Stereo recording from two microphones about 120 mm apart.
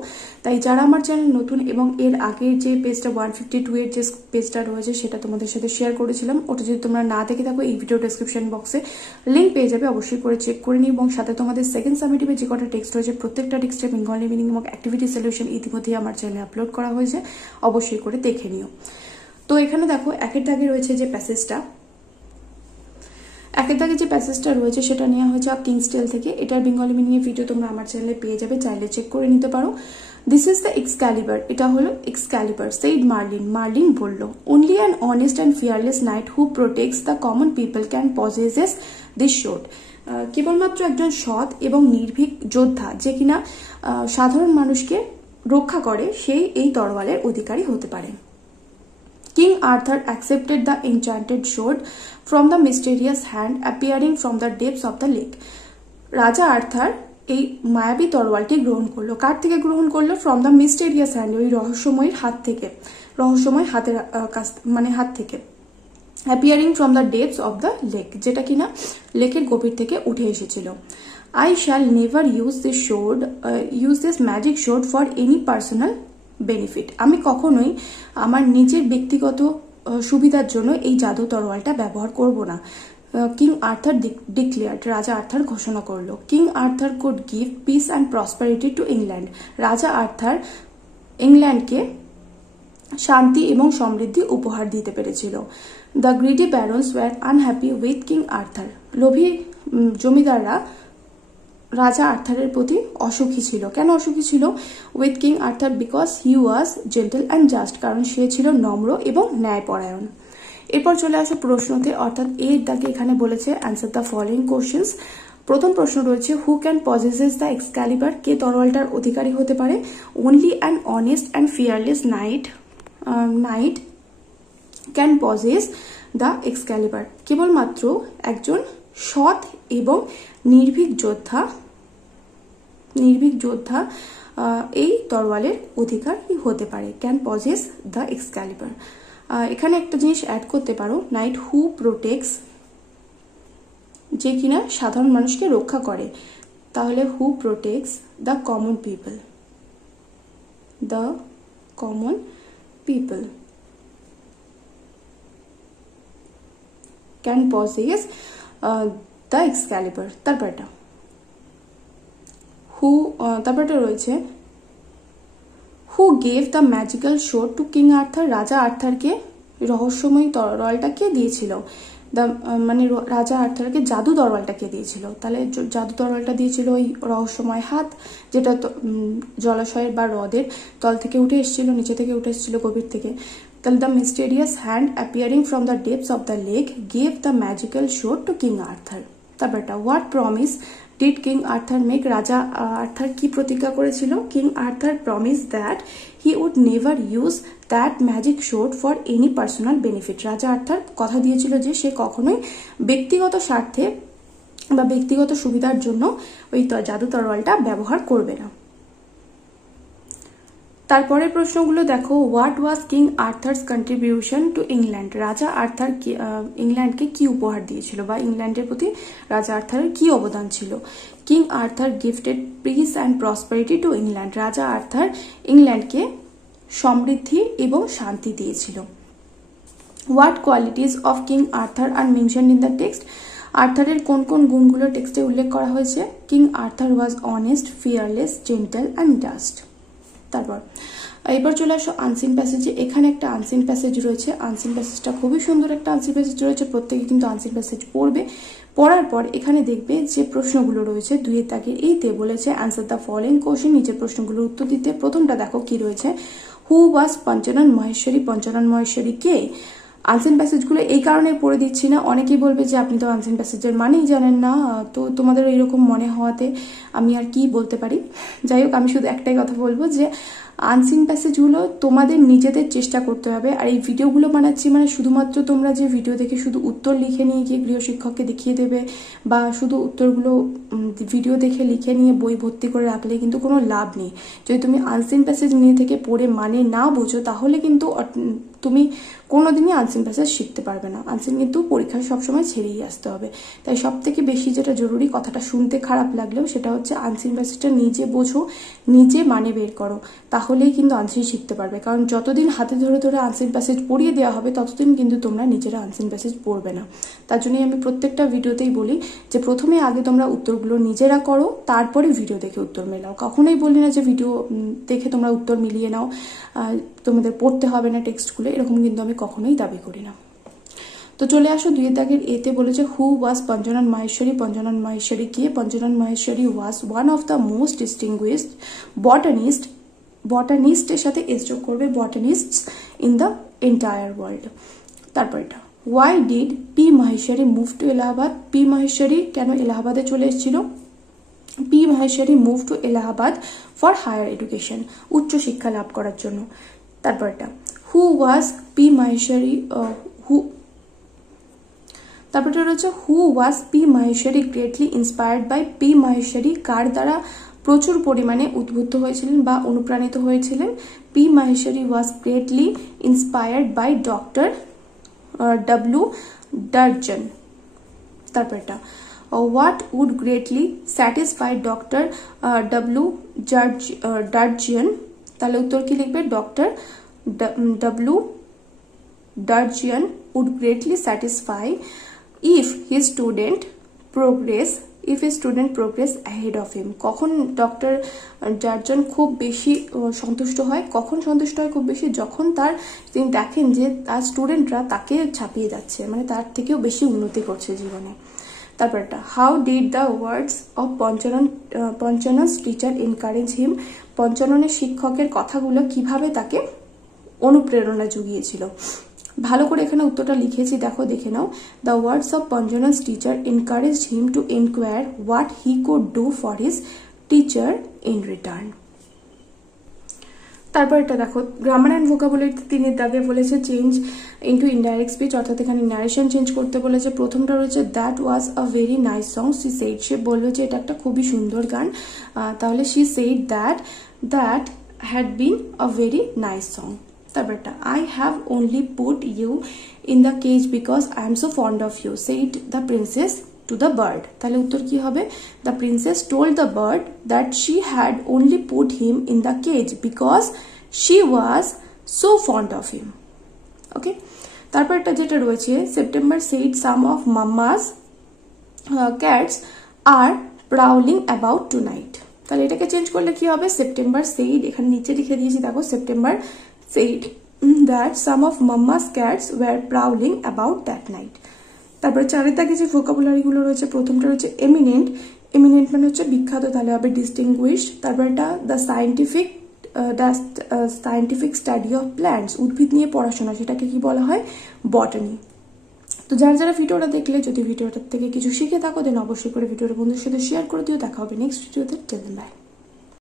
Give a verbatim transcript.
তাই যারা আমার চ্যানেল নতুন এবং এর আগের যে পেজটা ওয়ান ফিফটি টু এর যে পেজটা রয়েছে সেটা তোমাদের সাথে শেয়ার করেছিলাম, ওটা যদি তোমরা না দেখে থাকো এই ভিডিও ডেসক্রিপশন বক্সে লিঙ্ক পেয়ে যাবে, অবশ্যই করে চেক করে নিই। এবং সাথে তোমাদের সেকেন্ড সামেটিভে যে কটা টেক্সট রয়েছে প্রত্যেকটা টেক্সটের বেঙ্গলি মিনিং এবং অ্যাক্টিভিটি সলিউশন ইতিমধ্যেই আমার চ্যানেলে আপলোড করা হয়েছে, অবশ্যই করে দেখে নিও। তো এখানে দেখো একের দাগে রয়েছে যে প্যাসেজটা, একের দাগে যে প্যাসেজটা রয়েছে সেটা নেওয়া হয়েছে আপ কিংস টেল থেকে। এটার বেঙ্গলি মিনিং এর ভিডিও তোমরা আমার চ্যানেলে পেয়ে যাবে, চাইলে চেক করে নিতে পারো। দিস ইজ দ্য এক্সক্যালিবার, এটা হলো এক্সক্যালিবার। সেইড মার্লিন, মার্লিন বলল, only an honest and fearless night who protects the common people can possesses this শোর্ড। কেবলমাত্র একজন সৎ এবং নির্ভীক যোদ্ধা যে কিনা সাধারণ মানুষকে রক্ষা করে সেই এই তরোয়ালের অধিকারী হতে পারে। King Arthur accepted the enchanted sword from the mysterious hand appearing from the depths of the lake. রাজা আর্থার এই মায়াবী তরোয়ালটি গ্রহণ করলো। কার থেকে গ্রহণ করলো? ফ্রম দ্য মিস্টেরিয়াস হ্যান্ড, ওই রহস্যময়ীর হাত থেকে, রহস্যময় হাতের কাছ মানে হাত থেকে। Appearing from the ডেপথস of the lake, যেটা কিনা লেকের গভীর থেকে উঠে এসেছিল। I shall never use this sword, uh, use this magic sword for any personal benefit. আমি কখনোই আমার নিজের ব্যক্তিগত সুবিধার জন্য এই জাদু তরোয়ালটা ব্যবহার করব না। কিং আর্থার ডিক্লেয়ার্ড, রাজা আর্থার ঘোষণা করলো। King Arthur could give piece and prosperity to England, রাজা আর্থার ইংল্যান্ডকে শান্তি এবং সমৃদ্ধি উপহার দিতে পেরেছিল। The greedy barons war unhappy with king Arthur, লোভী জমিদাররা রাজা আর্থারের প্রতি অসুখী ছিল। কেন অসুখী ছিল? With king Arthur because he was gentle and just, কারণ সে ছিল নম্র এবং ন্যায়পরায়ণ। এরপর চলে আসে প্রশ্নতে, অর্থাৎ এর দাগে এখানে বলেছে অ্যান্সার দ্য ফলোইং কোশ্চেন্স। প্রথম প্রশ্ন রয়েছে হু ক্যান পজেসেস দ্য এক্সক্যালিবার, কে তরোয়ালটার অধিকারী হতে পারে? Only an honest and fearless night night can pauses the এক্সক্যালিবার, কেবলমাত্র একজন সৎ এবং নির্ভীক যোদ্ধা নির্ভীক যোদ্ধা এই তরোয়ালের অধিকারী হতে পারে। Can pauses the এক্সক্যালিবার। এখানে একটা জিনিস অ্যাড করতে পারো, নাইট হু প্রোটেক্টস, যে কিনা সাধারণ মানুষকে রক্ষা করে, তাহলে হু protects the common people, the common people can pauses the এক্সক্যালিবার। তারপরটা হু তারপরটা রয়েছে who gave the magical শোর্ড two king Arthur, রাজা আর্থারকে রহস্যময়ী তরোয়ালটা কে দিয়েছিল? দ্য মানে রাজা আর্থারকে জাদু তরোয়ালটা কে দিয়েছিল? তাহলে জাদু তরোয়ালটা দিয়েছিল ওই রহস্যময় হাত, যেটা জলাশয়ের বা হ্রদের তল থেকে উঠে এসেছিল, নিচে থেকে উঠে এসেছিল গভীর থেকে। তাহলে the mysterious hand appearing from the ডেপথস of the lake gave the magical শোর্ড two king Arthur. তারপরটা what promise did king Arthur make, রাজা আর্থার কি প্রতিজ্ঞা করেছিল? King Arthur promise that he would never use that magic শোর্ড for any personal benefit, রাজা Arthur কথা দিয়েছিল যে সে কখনোই ব্যক্তিগত স্বার্থে বা ব্যক্তিগত সুবিধার জন্য ওই জাদু তরোয়ালটা ব্যবহার করবে না। তারপরে প্রশ্নগুলো দেখো, what was king Arthur's contribution to England, রাজা আর্থার ইংল্যান্ডকে কি উপহার দিয়েছিল বা ইংল্যান্ডের প্রতি রাজা আর্থারের কি অবদান ছিল? King Arthur gifted piece and prosperity to England, রাজা আর্থার ইংল্যান্ডকে সমৃদ্ধি এবং শান্তি দিয়েছিল। What qualities of king Arthur R mentioned in the text, আর্থারের কোন কোন গুণগুলো টেক্সটে উল্লেখ করা হয়েছে? King Arthur was honest, fearless, gentle and just. তারপর এবার চলে আসো আনসিন প্যাসেজে। এখানে একটা আনসিন প্যাসেজ রয়েছে, আনসিন প্যাসেজটা খুবই সুন্দর একটা আনসিন প্যাসেজ রয়েছে, প্রত্যেকে কিন্তু আনসিন প্যাসেজ পড়বে। পড়ার পর এখানে দেখবে যে প্রশ্নগুলো রয়েছে দুইয়ের দাগের এইতে বলেছে অ্যান্সার দ্য ফলোইং কোশ্চেন, নিচের প্রশ্নগুলোর উত্তর দিতে। প্রথমটা দেখো কি রয়েছে, হু ওয়াজ পঞ্চানন মহেশ্বরী? পঞ্চানন মহেশ্বরী কে? আনসেন প্যাসেজগুলো এই কারণে পড়ে দিচ্ছি না, অনেকেই বলবে যে আপনি তো আনসেন প্যাসেজের মানেই জানেন না, তো তোমাদের এইরকম মনে হওয়াতে আমি আর কি বলতে পারি। যাই হোক, আমি শুধু একটাই কথা বলবো যে আনসিন প্যাসেজগুলো তোমাদের নিজেদের চেষ্টা করতে হবে। আর এই ভিডিওগুলো বানাচ্ছি মানে শুধুমাত্র তোমরা যে ভিডিও দেখে শুধু উত্তর লিখে নিয়ে গিয়ে গৃহশিক্ষককে দেখিয়ে দেবে বা শুধু উত্তরগুলো ভিডিও দেখে লিখে নিয়ে বই ভর্তি করে রাখলে কিন্তু কোনো লাভ নেই। যদি তুমি আনসিন প্যাসেজ নিয়ে থেকে পড়ে মানে না বোঝো তাহলে কিন্তু তুমি কোনোদিনই আনসিন প্যাসেজ শিখতে পারবে না। আনসিন কিন্তু পরীক্ষায় সবসময় ছেড়েই আসতে হবে। তাই সব থেকে বেশি যেটা জরুরি, কথাটা শুনতে খারাপ লাগলেও, সেটা হচ্ছে আনসিন প্যাসেজটা নিজে বোঝো, নিজে মানে বের করো, তাহলেই কিন্তু আনসিন শিখতে পারবে। কারণ যতদিন হাতে ধরে ধরে আনসিন প্যাসেজ পড়িয়ে দেওয়া হবে ততদিন কিন্তু তোমরা নিজেরা আনসিন প্যাসেজ পড়বে না। তার জন্যই আমি প্রত্যেকটা ভিডিওতেই বলি যে প্রথমে আগে তোমরা উত্তরগুলো নিজেরা করো, তারপরে ভিডিও দেখে উত্তর মেলাও। কখনোই বলি না যে ভিডিও দেখে তোমরা উত্তর মিলিয়ে নাও, তোমাদের পড়তে হবে না টেক্সটগুলো, এরকম কিন্তু আমি কখনোই দাবি করি না। তো চলে আসো দুই দাগের এতে, বলেছে হু ওয়াজ পঞ্চানন মহেশ্বরী? পঞ্চানন মহেশ্বরী কে? Panchanan Maheshwari was one of the most distinguished botanist, বটানিস্টের সাথে এস যোগ করবে, বটানিস্টস ইন দ্য এন্টায়ার ওয়ার্ল্ড। তারপর এটা, why did P Maheshwari move to Allahabad? P Maheshwari কেন এলাহাবাদে চলে এসেছিল? P Maheshwari move to Allahabad for higher education, উচ্চ শিক্ষা লাভ করার জন্য। তারপর এটা, হু ওয়াজ পি মাহেশ্বরী হু তারপরটা রয়েছে হু ওয়াজ P Maheshwari greatly inspired by? P Maheshwari কার দ্বারা প্রচুর পরিমাণে উদ্বুদ্ধ হয়েছিলেন বা অনুপ্রাণিত হয়েছিলেন? P Maheshwari was greatly inspired by doctor W ডার্জন। তারপরটা, what would greatly satisfy doctor W ডার্জিয়ান? তাহলে উত্তর কি লিখবে? Doctor W ডার্জিয়ান would greatly satisfy if his student progress if a student progress ahead of him. কখন ডক্টর ডার্জন খুব বেশি সন্তুষ্ট হয়? কখন সন্তুষ্ট হয় খুব বেশি? যখন তার তিনি দেখেন যে তার স্টুডেন্টরা তাকে ছাপিয়ে যাচ্ছে, মানে তার থেকেও বেশি উন্নতি করছে জীবনে। তারপরটা, how did the words of Panchanan পঞ্চাননস teacher encourage হিম? পঞ্চাননের শিক্ষকের কথাগুলো কিভাবে তাকে অনুপ্রেরণা জুগিয়েছিল? ভালো করে এখানে উত্তরটা লিখেছি, দেখো, দেখে নাও। The words of পঞ্চাননস teacher encouraged him to enquire what he could do for his teacher in return. তারপর এটা দেখো, গ্রামার অ্যান্ড ভোকাবুলারিতে তিনের দাগে বলেছে চেঞ্জ ইন্টু ইনডাইরেক্ট স্পিচ, অর্থাৎ এখানে ন্যারেশন চেঞ্জ করতে বলেছে। প্রথমটা রয়েছে that was a very nice song C said, সে বললো যে এটা একটা খুবই সুন্দর গান, তাহলে C said that that had been a very nice song. তারপরটা, I have only put you in the cage because I am so fond of you said the princess to the bird. তাহলে উত্তর কি হবে? The princess told the bird that she had only put him in the cage because she was so fond of him. ওকে, তারপরটা যেটা রয়েছে, September said some of mamma's cats R প্রাউলিং about two night. তাহলে এটাকে change করলে কি হবে? September said, এখানে নিচে লিখে দিয়েছি দেখো, September said that some of Mamma's cats were prowling about that night. তারপরে চারের দাগে যে ভোকাবুলারি গুলো রয়েছে, প্রথমটা রয়েছে এমিনেন্ট, এমিনেন্ট মানে হচ্ছে বিখ্যাত, তাহলে হবে ডিস্টিংগুইশড। তারপরটা the scientific the scientific study of plants, উদ্ভিদ নিয়ে পড়াশোনা, সেটাকে কি বলা হয়? বটানি। তো যারা যারা ভিডিওটা দেখলে, যদি ভিডিওটার থেকে কিছু শিখে থাকো দেন অবশ্যই করে ভিডিওটা বন্ধুদের সাথে শেয়ার করে দিও। দেখা হবে নেক্সট ভিডিওতে। Tell them by.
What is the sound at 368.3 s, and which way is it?
A woman's voice, 35° right (ahead or behind).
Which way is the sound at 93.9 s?
35° right (ahead or behind).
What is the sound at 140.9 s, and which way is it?
A woman's voice, 40° right (ahead or behind).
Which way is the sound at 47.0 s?
30° right (ahead or behind).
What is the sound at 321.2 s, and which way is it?
Speech, 40° right (ahead or behind).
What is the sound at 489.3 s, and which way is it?
Speech, 25° right (ahead or behind).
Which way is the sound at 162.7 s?
40° right (ahead or behind).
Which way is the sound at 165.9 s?
35° right (ahead or behind).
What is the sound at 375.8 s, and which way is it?
A woman's voice, 30° right (ahead or behind).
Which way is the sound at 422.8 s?
20° right (ahead or behind).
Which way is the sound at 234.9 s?
30° right (ahead or behind).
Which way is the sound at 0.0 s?
30° right (ahead or behind).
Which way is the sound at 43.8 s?
30° right (ahead or behind).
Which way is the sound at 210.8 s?
20° right (ahead or behind).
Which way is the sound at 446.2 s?
35° right (ahead or behind).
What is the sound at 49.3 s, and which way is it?
A woman's voice, 35° right (ahead or behind).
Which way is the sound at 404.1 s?
30° right (ahead or behind).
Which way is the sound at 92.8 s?
35° right (ahead or behind).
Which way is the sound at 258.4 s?
35° right (ahead or behind).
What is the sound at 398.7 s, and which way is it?
A woman's voice, 30° right (ahead or behind).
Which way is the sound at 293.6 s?
35° right (ahead or behind).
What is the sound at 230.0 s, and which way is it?
A woman's voice, 35° right (ahead or behind).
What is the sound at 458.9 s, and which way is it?
A woman's voice, 40° right (ahead or behind).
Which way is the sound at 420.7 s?
15° right (ahead or behind).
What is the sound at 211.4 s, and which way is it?
A woman's voice, 20° right (ahead or behind).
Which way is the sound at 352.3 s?
35° right (ahead or behind).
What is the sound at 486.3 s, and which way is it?
Speech, 30° right (ahead or behind).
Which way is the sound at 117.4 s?
15° right (ahead or behind).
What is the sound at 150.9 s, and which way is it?
A woman's voice, 40° right (ahead or behind).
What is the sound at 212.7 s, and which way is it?
A woman's voice, 15° right (ahead or behind).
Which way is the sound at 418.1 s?
20° right (ahead or behind).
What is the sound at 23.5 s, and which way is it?
A woman's voice, 25° right (ahead or behind).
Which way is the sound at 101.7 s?
30° right (ahead or behind).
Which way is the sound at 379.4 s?
35° right (ahead or behind).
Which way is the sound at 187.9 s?
35° right (ahead or behind).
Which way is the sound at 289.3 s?
30° right (ahead or behind).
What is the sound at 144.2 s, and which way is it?
A woman's voice, 40° right (ahead or behind).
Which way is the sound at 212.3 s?
30° right (ahead or behind).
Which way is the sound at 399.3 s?
25° right (ahead or behind).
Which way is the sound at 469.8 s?
30° right (ahead or behind).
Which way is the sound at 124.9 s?
30° right (ahead or behind).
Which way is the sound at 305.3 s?
35° right (ahead or behind).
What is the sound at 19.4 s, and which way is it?
Speech, 30° right (ahead or behind).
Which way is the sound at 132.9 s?
30° right (ahead or behind).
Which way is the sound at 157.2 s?
40° right (ahead or behind).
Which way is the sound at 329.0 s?
35° right (ahead or behind).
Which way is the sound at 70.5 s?
40° right (ahead or behind).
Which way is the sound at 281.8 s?
35° right (ahead or behind).